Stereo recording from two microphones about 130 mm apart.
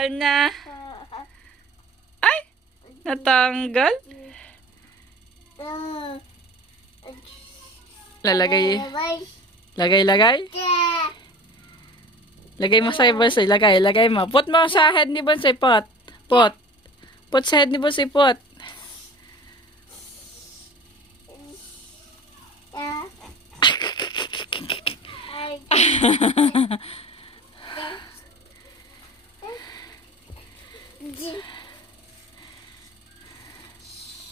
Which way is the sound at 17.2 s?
35° left (ahead or behind).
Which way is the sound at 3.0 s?
5° left (ahead or behind).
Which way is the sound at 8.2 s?
30° left (ahead or behind).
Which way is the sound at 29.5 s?
30° left (ahead or behind).